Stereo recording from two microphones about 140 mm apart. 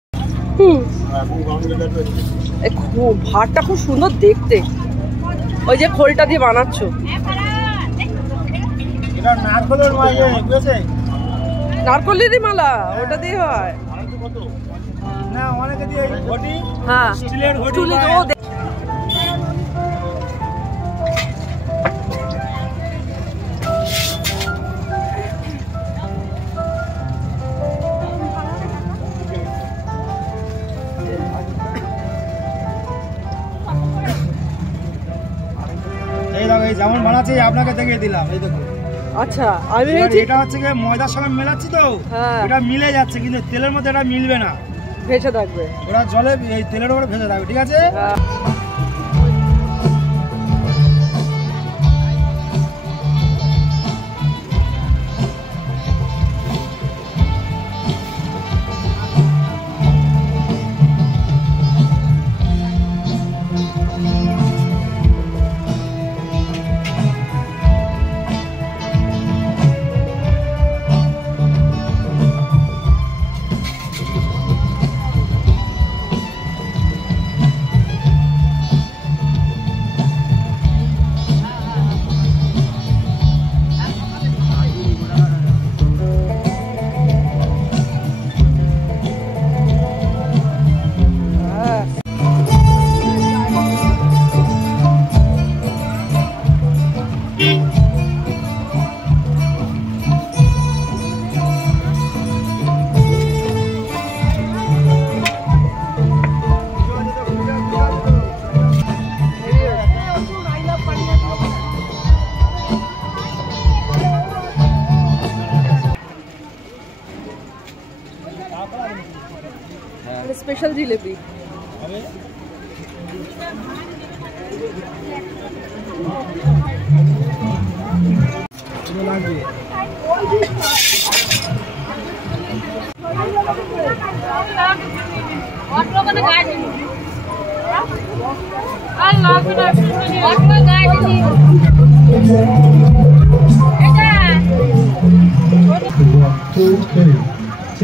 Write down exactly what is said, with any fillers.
খুব ভাতটা খুব সুন্দর দেখতে, ওই যে খোলটা দিয়ে বানাচ্ছ। নারকল দিয়ে মালা ওটা দিয়ে হয় হ্যাঁ। যেমন বানাচ্ছি আপনাকে দেখিয়ে দিলাম, এই দেখুন। আচ্ছা, আমি এটা হচ্ছে কি ময়দার সঙ্গে মেলাচ্ছি তো এটা মিলে যাচ্ছে, কিন্তু তেলের মধ্যে এটা মিলবে না, ভেসে থাকবে, ওরা জলে এই তেলের উপরে ভেসে থাকবে, ঠিক আছে। स्पेशल जिलेबी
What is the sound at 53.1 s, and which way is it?
Music, 40° left (ahead or behind).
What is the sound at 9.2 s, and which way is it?
Speech, 35° left (ahead or behind).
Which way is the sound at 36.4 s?
80° left.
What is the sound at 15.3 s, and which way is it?
Speech, 25° left (ahead or behind).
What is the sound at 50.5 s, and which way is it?
Music, 20° left (ahead or behind).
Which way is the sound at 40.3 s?
70° left (ahead or behind).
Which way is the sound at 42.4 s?
70° left (ahead or behind).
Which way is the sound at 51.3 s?
35° left (ahead or behind).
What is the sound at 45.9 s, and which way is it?
Speech, 90° left.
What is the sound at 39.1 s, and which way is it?
Speech, 10° right (ahead or behind).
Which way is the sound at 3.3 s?
5° left (ahead or behind).